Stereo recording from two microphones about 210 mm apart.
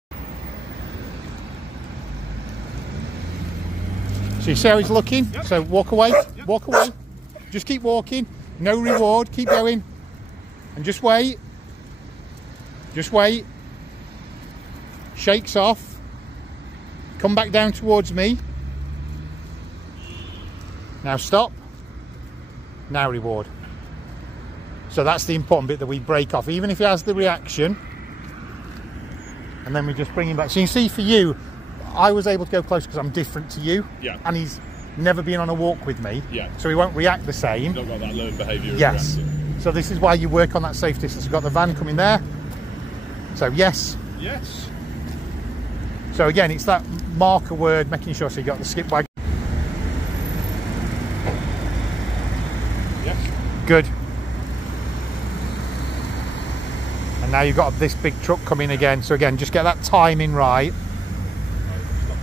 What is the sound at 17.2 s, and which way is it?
Speech, 10° left (ahead or behind).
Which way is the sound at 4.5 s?
5° left (ahead or behind).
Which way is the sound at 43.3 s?
10° left (ahead or behind).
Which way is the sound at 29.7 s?
10° right (ahead or behind).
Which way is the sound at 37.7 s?
40° left (ahead or behind).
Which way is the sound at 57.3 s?
Centre (ahead or behind).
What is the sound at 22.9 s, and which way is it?
Speech, 10° left (ahead or behind).